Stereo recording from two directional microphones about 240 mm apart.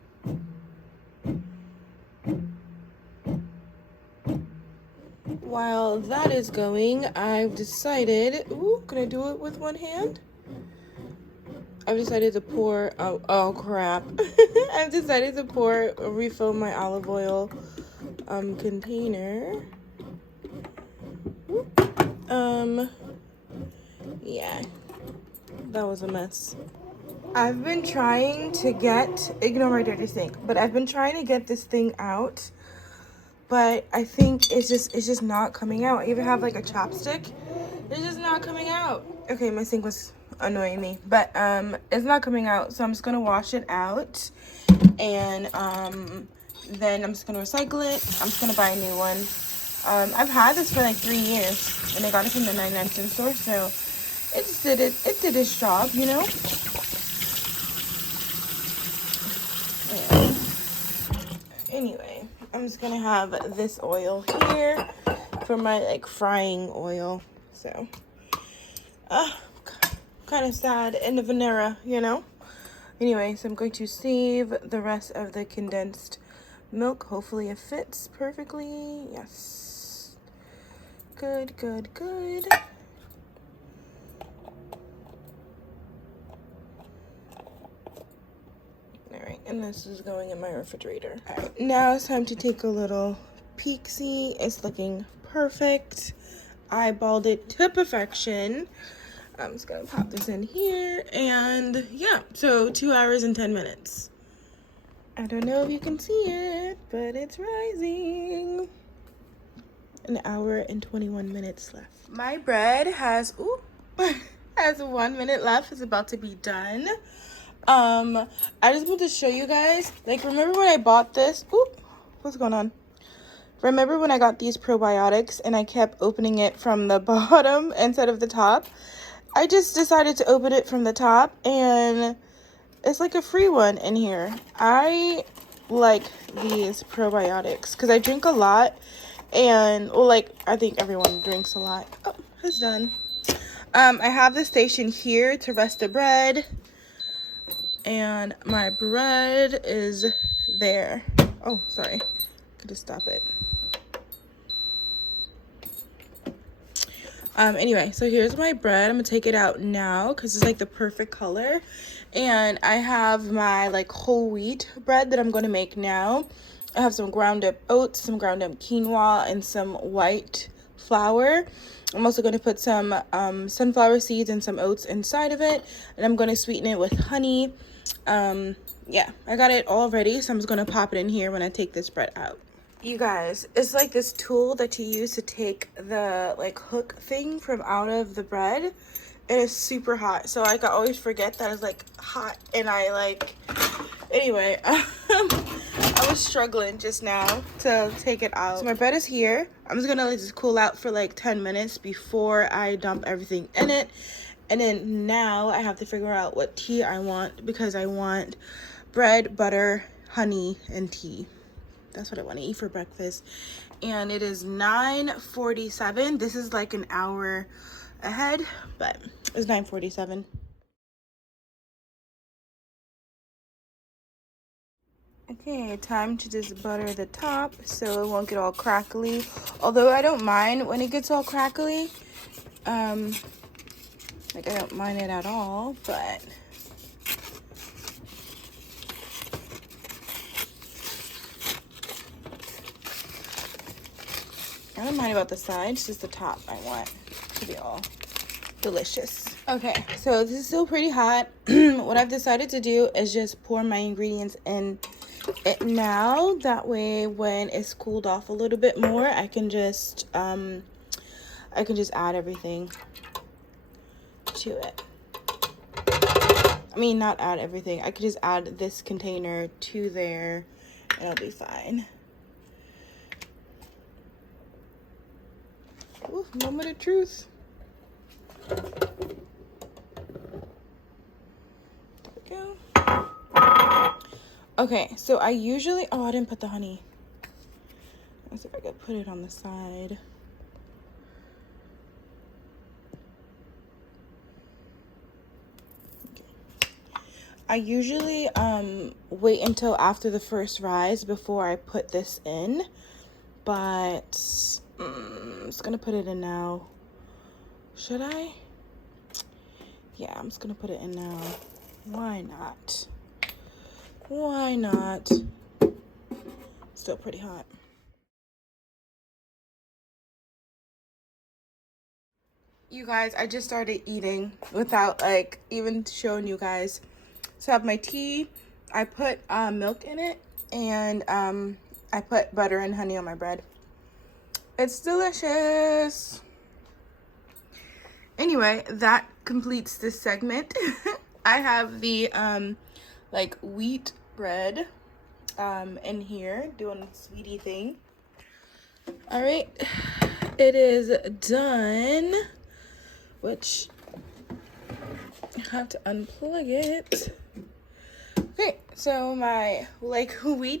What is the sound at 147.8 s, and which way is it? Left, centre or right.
Speech, centre.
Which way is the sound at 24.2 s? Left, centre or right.
Centre.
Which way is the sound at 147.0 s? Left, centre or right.
Centre.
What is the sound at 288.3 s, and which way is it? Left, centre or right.
Speech, left.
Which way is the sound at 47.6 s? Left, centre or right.
Centre.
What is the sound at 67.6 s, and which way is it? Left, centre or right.
A woman's voice, left.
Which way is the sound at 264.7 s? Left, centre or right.
Centre.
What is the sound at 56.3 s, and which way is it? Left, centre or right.
Water, centre.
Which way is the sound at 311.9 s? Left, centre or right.
Centre.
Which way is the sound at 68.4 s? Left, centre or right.
Left.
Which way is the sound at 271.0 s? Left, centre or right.
Left.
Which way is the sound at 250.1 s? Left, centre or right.
Centre.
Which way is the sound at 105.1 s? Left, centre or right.
Centre.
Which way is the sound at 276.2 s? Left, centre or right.
Centre.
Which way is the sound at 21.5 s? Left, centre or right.
Centre.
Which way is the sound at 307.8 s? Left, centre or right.
Left.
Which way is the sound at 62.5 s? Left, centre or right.
Left.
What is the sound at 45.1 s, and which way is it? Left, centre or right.
Speech, centre.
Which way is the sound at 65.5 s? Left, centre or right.
Centre.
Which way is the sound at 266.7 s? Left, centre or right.
Left.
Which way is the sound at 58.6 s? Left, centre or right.
Centre.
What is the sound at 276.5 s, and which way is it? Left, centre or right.
Speech, centre.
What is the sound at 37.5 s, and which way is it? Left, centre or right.
A woman's voice, left.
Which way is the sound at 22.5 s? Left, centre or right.
Centre.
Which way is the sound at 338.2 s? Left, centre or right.
Centre.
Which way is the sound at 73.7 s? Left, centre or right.
Left.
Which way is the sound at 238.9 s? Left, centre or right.
Centre.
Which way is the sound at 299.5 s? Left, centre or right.
Centre.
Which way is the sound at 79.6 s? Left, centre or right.
Left.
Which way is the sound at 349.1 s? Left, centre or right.
Centre.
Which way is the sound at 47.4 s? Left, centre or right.
Centre.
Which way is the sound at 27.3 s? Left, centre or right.
Centre.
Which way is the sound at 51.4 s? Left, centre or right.
Centre.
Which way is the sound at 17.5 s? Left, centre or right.
Centre.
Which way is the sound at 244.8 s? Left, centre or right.
Centre.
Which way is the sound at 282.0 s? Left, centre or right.
Left.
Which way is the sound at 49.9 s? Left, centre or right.
Centre.